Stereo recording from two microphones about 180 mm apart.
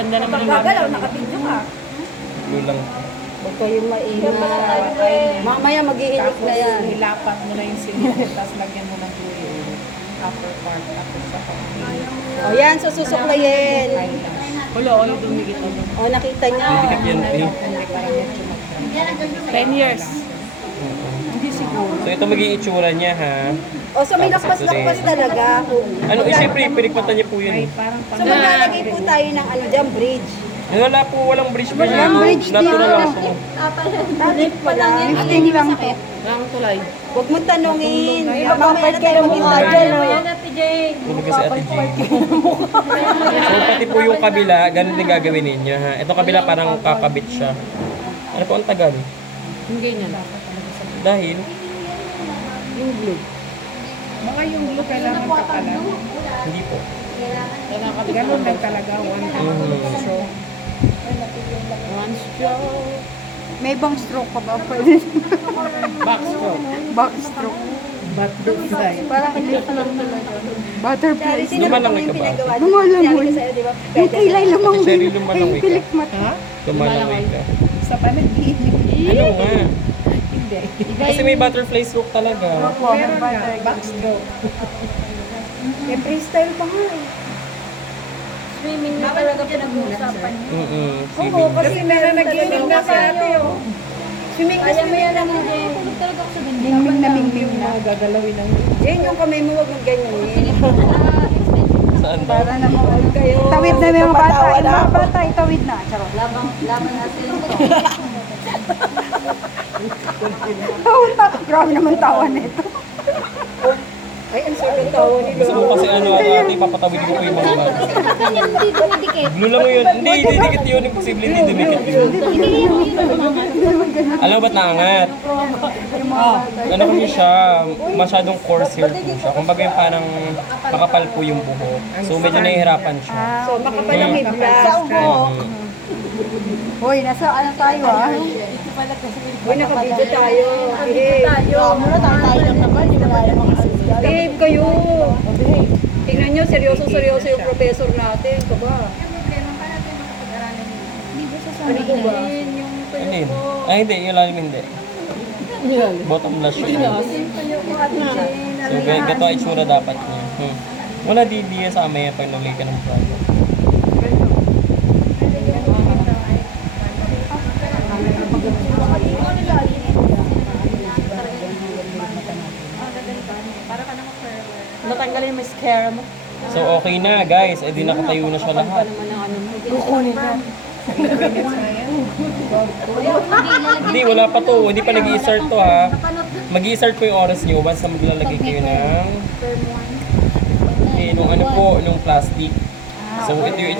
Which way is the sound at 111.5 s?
5° left (ahead or behind).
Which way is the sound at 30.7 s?
65° right (ahead or behind).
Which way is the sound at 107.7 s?
35° right (ahead or behind).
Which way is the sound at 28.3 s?
35° right (ahead or behind).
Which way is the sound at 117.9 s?
15° left (ahead or behind).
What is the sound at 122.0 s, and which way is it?
Speech, 50° right (ahead or behind).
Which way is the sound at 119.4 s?
70° right (ahead or behind).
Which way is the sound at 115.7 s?
70° right (ahead or behind).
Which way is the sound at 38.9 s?
15° left (ahead or behind).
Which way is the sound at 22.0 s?
65° right (ahead or behind).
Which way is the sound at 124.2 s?
70° right (ahead or behind).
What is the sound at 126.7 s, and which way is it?
Speech, 70° right (ahead or behind).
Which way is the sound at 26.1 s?
65° right (ahead or behind).